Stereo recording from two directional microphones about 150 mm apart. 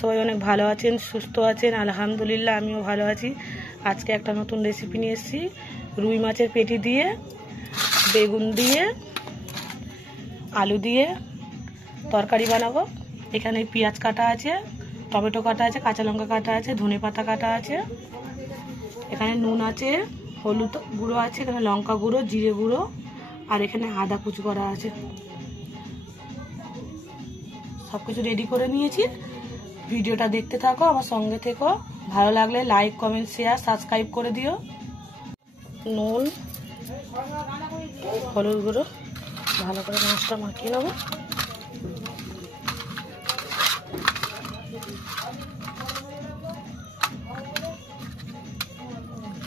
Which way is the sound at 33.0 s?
15° left (ahead or behind).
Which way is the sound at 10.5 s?
10° left (ahead or behind).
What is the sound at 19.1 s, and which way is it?
Speech, 10° left (ahead or behind).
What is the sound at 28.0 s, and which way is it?
Speech, 15° left (ahead or behind).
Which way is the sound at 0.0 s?
5° left (ahead or behind).